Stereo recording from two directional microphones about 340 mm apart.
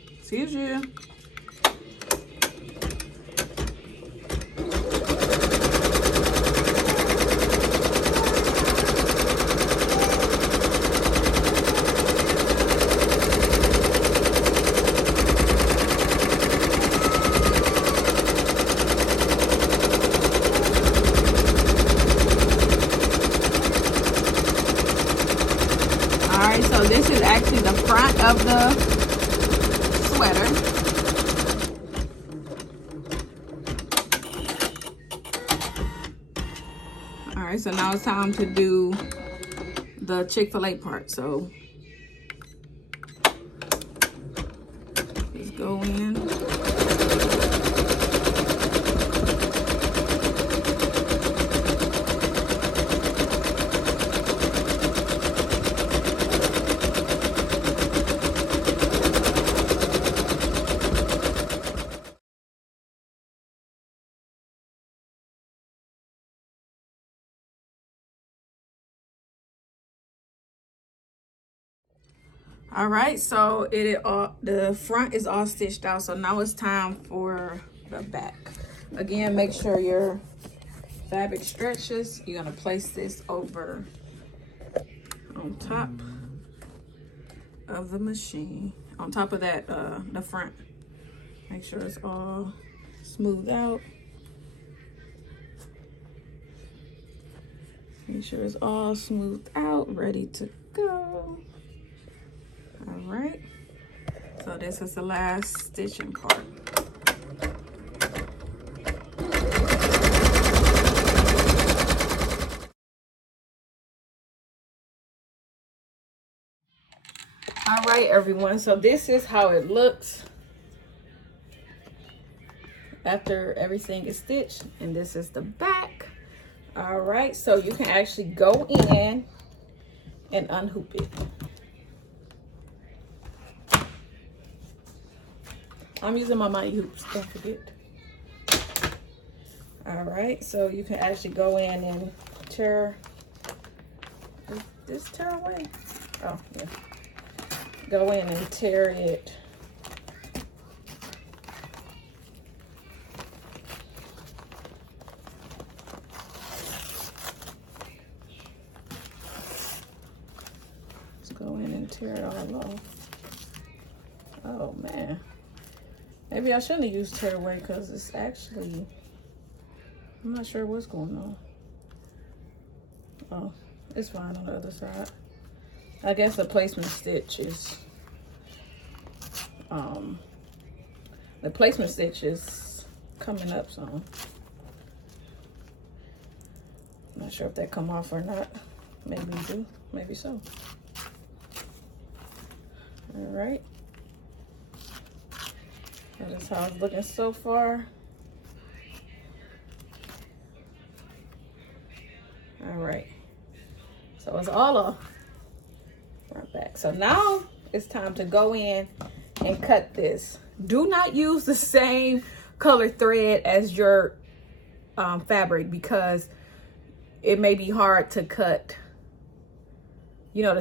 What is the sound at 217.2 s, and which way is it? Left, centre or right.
A woman's voice, centre.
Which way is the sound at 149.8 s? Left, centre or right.
Centre.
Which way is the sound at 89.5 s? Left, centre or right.
Centre.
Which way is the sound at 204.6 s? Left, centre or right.
Centre.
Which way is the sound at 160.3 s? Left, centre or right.
Centre.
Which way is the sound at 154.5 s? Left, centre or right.
Centre.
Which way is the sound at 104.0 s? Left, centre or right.
Centre.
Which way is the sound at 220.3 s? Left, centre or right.
Centre.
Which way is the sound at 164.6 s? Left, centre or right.
Centre.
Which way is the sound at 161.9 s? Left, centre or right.
Centre.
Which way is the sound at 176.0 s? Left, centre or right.
Centre.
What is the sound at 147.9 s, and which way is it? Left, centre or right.
A woman's voice, centre.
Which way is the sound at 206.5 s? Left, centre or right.
Centre.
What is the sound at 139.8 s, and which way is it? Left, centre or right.
A woman's voice, centre.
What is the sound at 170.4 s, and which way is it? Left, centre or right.
Speech, centre.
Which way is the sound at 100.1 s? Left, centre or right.
Centre.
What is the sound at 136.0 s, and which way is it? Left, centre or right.
A woman's voice, centre.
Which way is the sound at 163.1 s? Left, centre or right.
Centre.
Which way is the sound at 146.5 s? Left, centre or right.
Centre.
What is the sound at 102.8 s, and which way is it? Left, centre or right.
Speech, centre.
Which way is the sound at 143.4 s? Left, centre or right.
Centre.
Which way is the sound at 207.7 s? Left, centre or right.
Centre.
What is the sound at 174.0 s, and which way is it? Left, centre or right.
Speech, centre.